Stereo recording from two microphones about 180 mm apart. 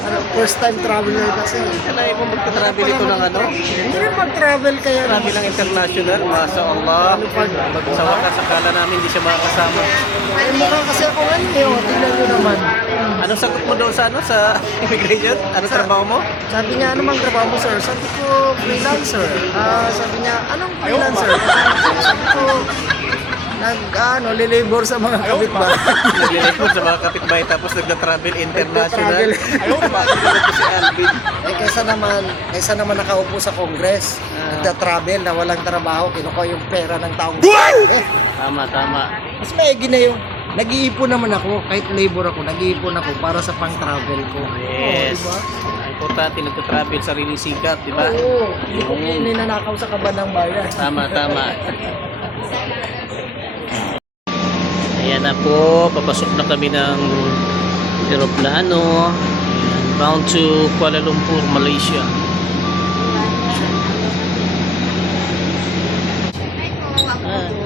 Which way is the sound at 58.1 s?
5° right (ahead or behind).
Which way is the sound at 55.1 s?
Centre (ahead or behind).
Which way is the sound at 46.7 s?
15° left (ahead or behind).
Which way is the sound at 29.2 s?
Centre (ahead or behind).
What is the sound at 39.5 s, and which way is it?
A woman's voice, 70° right (ahead or behind).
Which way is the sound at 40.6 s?
35° right (ahead or behind).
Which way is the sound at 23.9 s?
20° right (ahead or behind).